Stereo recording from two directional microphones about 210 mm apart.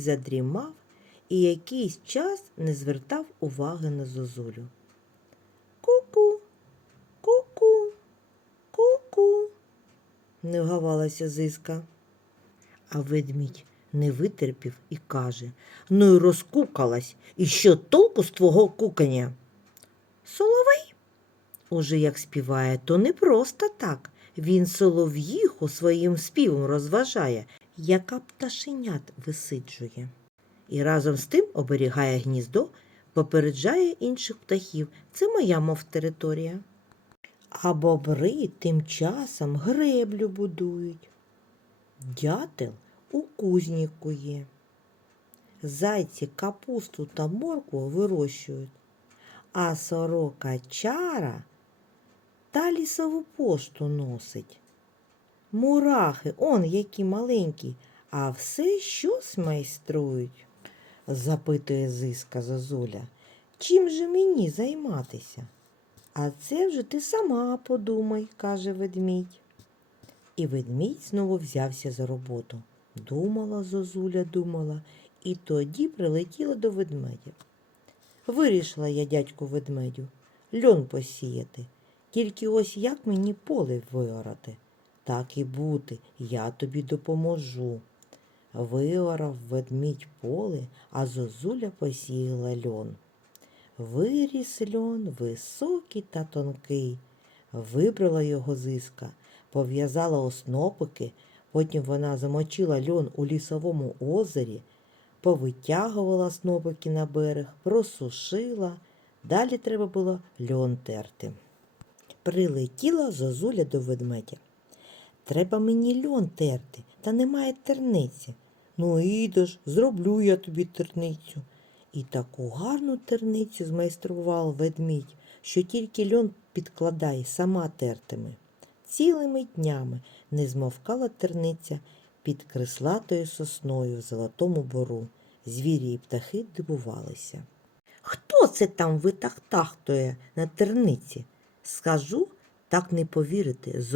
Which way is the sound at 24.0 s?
Centre (ahead or behind).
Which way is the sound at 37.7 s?
10° left (ahead or behind).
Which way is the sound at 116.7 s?
20° right (ahead or behind).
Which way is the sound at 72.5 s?
25° right (ahead or behind).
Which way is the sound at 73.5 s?
25° right (ahead or behind).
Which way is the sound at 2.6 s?
35° right (ahead or behind).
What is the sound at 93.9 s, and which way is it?
Speech, 25° right (ahead or behind).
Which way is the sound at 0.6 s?
35° right (ahead or behind).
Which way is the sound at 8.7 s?
35° right (ahead or behind).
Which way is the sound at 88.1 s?
25° right (ahead or behind).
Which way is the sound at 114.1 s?
15° right (ahead or behind).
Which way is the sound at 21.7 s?
5° right (ahead or behind).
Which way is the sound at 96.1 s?
25° right (ahead or behind).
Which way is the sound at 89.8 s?
25° right (ahead or behind).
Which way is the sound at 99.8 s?
25° right (ahead or behind).